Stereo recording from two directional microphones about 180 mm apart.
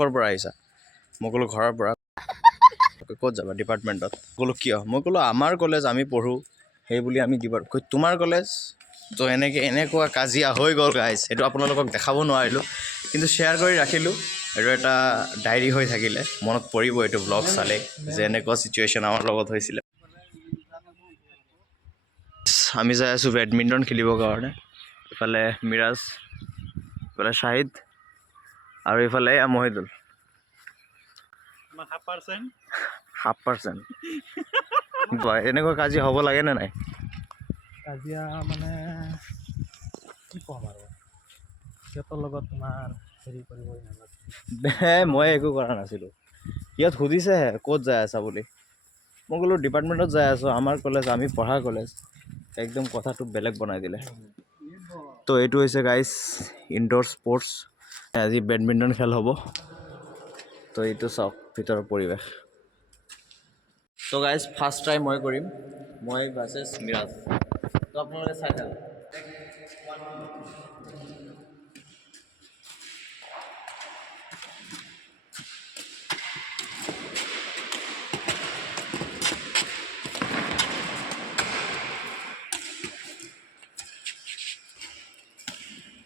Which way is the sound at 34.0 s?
30° left (ahead or behind).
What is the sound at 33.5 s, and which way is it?
Speech, 15° left (ahead or behind).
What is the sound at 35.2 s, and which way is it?
Speech, 15° left (ahead or behind).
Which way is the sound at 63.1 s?
65° right (ahead or behind).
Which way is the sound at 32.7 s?
15° left (ahead or behind).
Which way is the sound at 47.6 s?
40° left (ahead or behind).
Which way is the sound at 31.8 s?
35° left (ahead or behind).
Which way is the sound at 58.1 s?
25° left (ahead or behind).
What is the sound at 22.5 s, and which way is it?
Speech, centre (ahead or behind).